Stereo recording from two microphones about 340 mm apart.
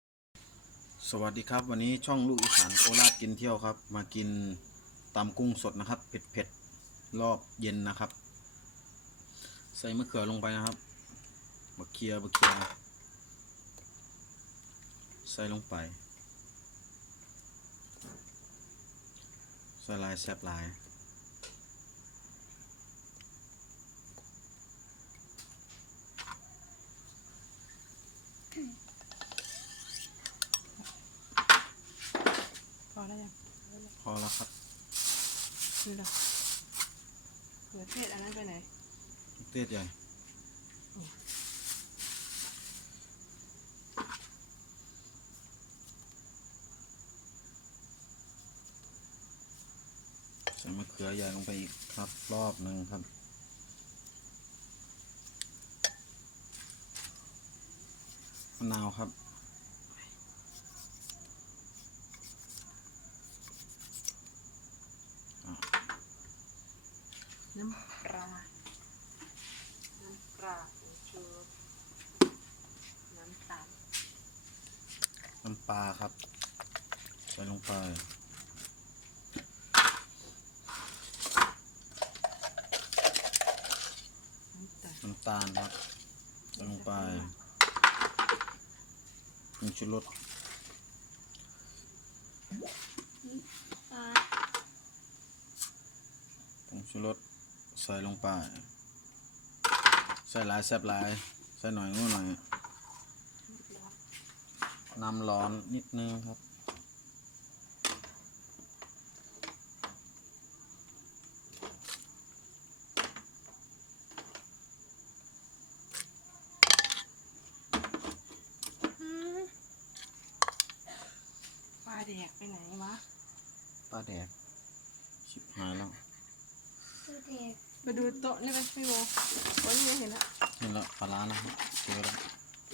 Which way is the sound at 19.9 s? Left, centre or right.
Centre.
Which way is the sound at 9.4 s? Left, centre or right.
Centre.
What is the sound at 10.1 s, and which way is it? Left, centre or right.
Cutlery, centre.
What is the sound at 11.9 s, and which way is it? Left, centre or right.
Cutlery, centre.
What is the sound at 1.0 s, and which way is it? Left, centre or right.
Cutlery, centre.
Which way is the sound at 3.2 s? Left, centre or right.
Centre.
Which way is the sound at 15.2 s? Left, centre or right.
Centre.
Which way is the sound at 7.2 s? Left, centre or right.
Centre.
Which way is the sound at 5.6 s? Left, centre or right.
Centre.